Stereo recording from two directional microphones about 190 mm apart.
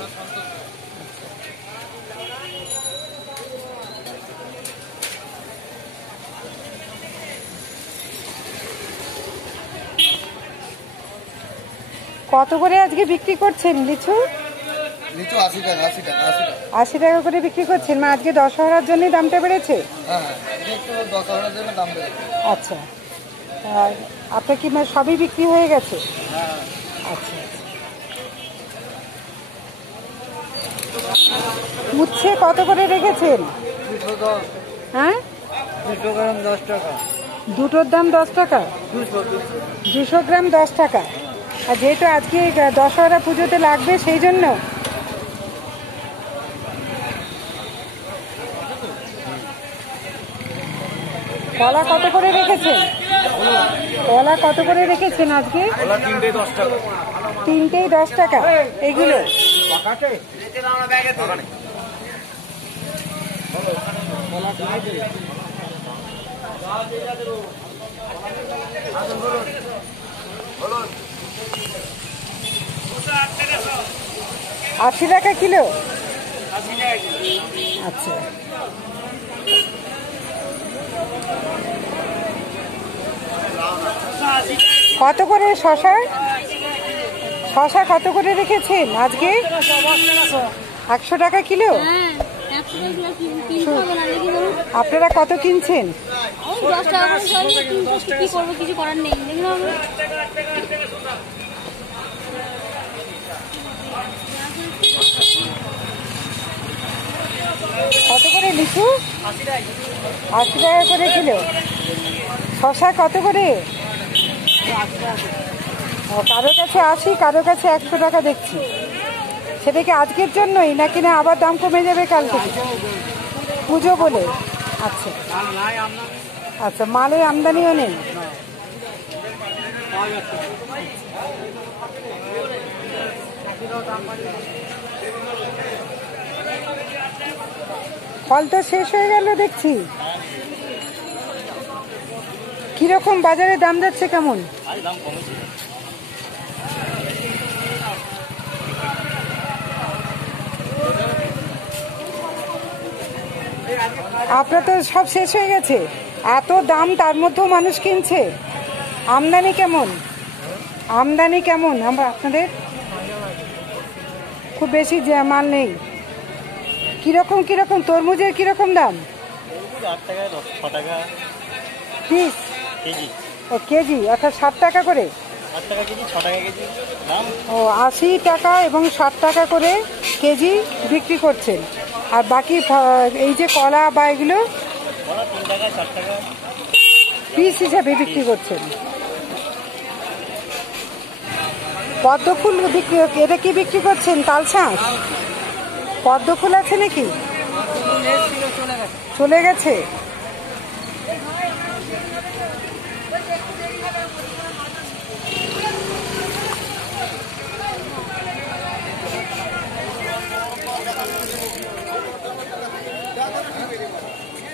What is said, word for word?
কত করে আজকে বিক্রি করছেন লিচু? লিচু আশি টাকা আশি টাকা আশি টাকা করে বিক্রি করছেন। মা আজকে দশহরার জন্য দামটা বেড়েছে? হ্যাঁ একটু দশহরার জন্য দাম বেড়েছে। আচ্ছা আর আপনার কি মানে সবই বিক্রি হয়ে গেছে? হ্যাঁ আচ্ছা। উচ্ছে কত করে রেখেছেন? হ্যাঁ দুশো গ্রাম দশ টাকা। দুটোর দাম দশ টাকা? দুশো গ্রাম দশ টাকা। আর যেহেতু আজকে দশহরা পুজোতে লাগবে সেই জন্য কলা কত করে রেখেছেন? কলা কত করে রেখেছেন আজকে? তিনটেই দশ টাকা। এইগুলো আশি টাকা কিলো? আচ্ছা কত করে শশা? শশা কত করে রেখেছেন আজকে? একশো টাকা কিলো। আপনারা কত কিনছেন? কত করে লিচু? আশি টাকা করে কিলো। শশা কত করে? কারো কাছে আশি কারো কাছে একশো টাকা দেখছি। সেটা কি আজকের জন্যই নাকি না আবার দাম কমে যাবে কাল থেকে পুজো বলে? আচ্ছা আচ্ছা মালের আমদানিও নেই? ফল তো শেষ হয়ে গেল দেখছি। কিরকম বাজারে দাম যাচ্ছে কেমন? আপনার তো সব শেষ হয়ে গেছে, এত দাম তার মধ্যেও মানুষ কিনছে। আমদানি কেমন? আমদানি কেমন আমরা আপনাদের? খুব বেশি মাল নেই। কিরকম কিরকম তরমুজের কিরকম দাম? পিস ও কেজি অর্থাৎ ষাট টাকা করে। ও আশি টাকা এবং ষাট টাকা করে কেজি বিক্রি করছেন। আর বাকি এই যে কলা বা এগুলো পিস হিসাবে বিক্রি করছেন। পদ্ম ফুল বিক্রি এটা কি বিক্রি করছেন? তালশাঁস পদ্ম ফুল আছে নাকি? চলে গেছে।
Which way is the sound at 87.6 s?
Centre (ahead or behind).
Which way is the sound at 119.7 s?
10° left (ahead or behind).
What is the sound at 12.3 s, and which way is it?
Speech, 5° right (ahead or behind).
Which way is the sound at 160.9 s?
15° left (ahead or behind).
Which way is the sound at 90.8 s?
Centre (ahead or behind).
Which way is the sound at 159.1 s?
15° left (ahead or behind).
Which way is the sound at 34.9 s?
10° right (ahead or behind).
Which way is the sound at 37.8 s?
10° right (ahead or behind).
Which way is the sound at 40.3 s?
10° right (ahead or behind).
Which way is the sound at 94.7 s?
15° left (ahead or behind).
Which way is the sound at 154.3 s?
15° left (ahead or behind).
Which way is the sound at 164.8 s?
10° left (ahead or behind).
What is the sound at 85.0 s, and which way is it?
Speech, centre (ahead or behind).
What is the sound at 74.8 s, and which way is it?
Speech, 5° left (ahead or behind).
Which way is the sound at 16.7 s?
Centre (ahead or behind).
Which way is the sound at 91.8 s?
55° left (ahead or behind).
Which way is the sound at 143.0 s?
5° left (ahead or behind).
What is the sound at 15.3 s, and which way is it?
A man's voice, 55° left (ahead or behind).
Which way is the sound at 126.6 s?
10° left (ahead or behind).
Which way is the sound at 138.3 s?
10° left (ahead or behind).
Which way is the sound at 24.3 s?
15° right (ahead or behind).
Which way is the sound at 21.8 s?
5° left (ahead or behind).